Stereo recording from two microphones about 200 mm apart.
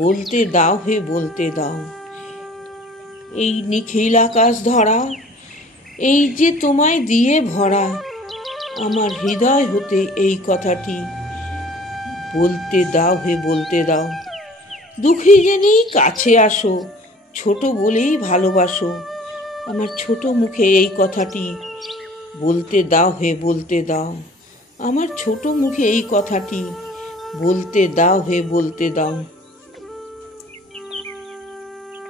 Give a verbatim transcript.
বলতে দাও হে বলতে দাও, এই নিখিল আকাশ ধরা, এই যে তোমায় দিয়ে ভরা, আমার হৃদয় হতে এই কথাটি বলতে দাও হে বলতে দাও। দুঃখী জেনেই কাছে আসো, ছোট বলেই ভালোবাসো, আমার ছোট মুখে এই কথাটি বলতে দাও হে বলতে দাও। আমার ছোট মুখে এই কথাটি বলতে দাও হে বলতে দাও।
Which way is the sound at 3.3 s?
35° left (ahead or behind).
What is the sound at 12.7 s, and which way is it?
A woman's voice, 45° left (ahead or behind).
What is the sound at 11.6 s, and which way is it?
Music, centre (ahead or behind).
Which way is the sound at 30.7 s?
Centre (ahead or behind).